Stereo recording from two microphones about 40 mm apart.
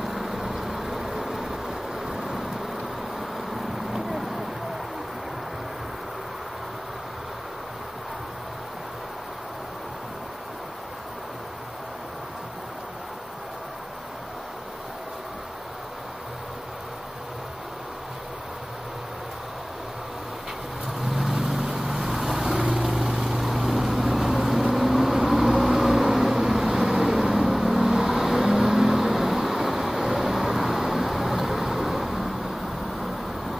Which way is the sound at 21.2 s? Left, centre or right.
Centre.